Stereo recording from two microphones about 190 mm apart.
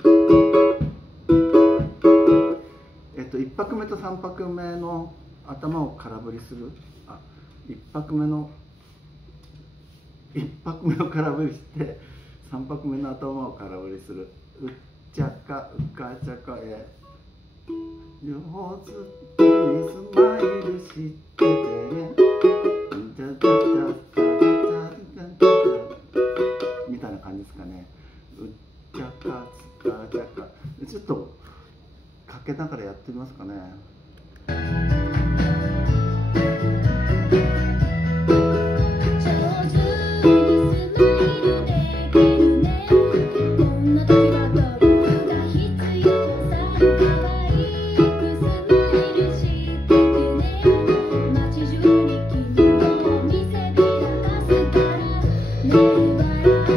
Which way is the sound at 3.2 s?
5° right (ahead or behind).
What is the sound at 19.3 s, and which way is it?
Music, 5° right (ahead or behind).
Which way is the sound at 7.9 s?
10° right (ahead or behind).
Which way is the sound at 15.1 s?
10° right (ahead or behind).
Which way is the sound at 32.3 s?
15° right (ahead or behind).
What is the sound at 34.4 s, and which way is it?
Music, 50° left (ahead or behind).